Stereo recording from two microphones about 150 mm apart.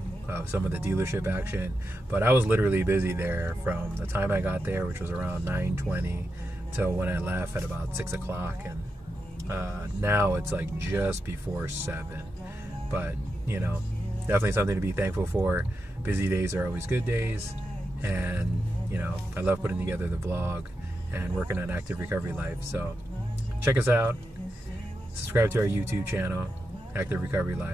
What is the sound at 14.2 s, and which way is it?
Speech, 15° right (ahead or behind).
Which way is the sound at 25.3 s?
15° right (ahead or behind).